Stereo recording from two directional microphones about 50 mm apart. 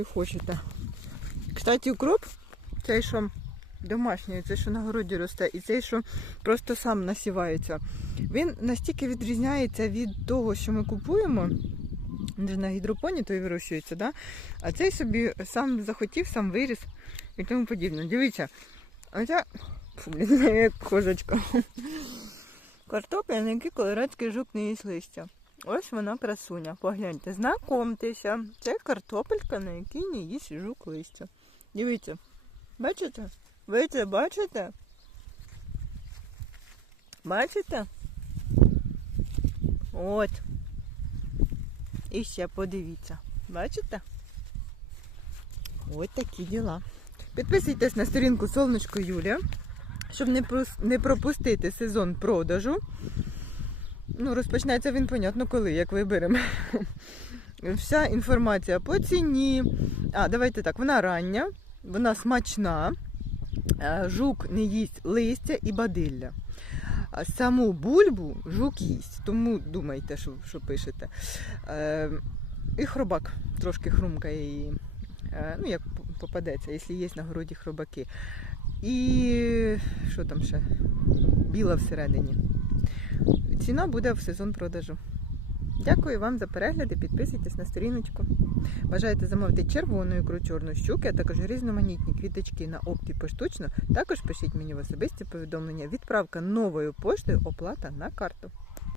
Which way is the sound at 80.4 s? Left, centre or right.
Centre.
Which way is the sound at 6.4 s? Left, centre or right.
Right.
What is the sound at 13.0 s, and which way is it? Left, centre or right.
Speech, right.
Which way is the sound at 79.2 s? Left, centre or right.
Centre.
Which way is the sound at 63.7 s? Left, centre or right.
Right.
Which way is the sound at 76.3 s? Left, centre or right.
Centre.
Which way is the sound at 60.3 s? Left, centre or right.
Right.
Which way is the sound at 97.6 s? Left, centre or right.
Right.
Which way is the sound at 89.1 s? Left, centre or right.
Right.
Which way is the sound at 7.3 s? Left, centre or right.
Right.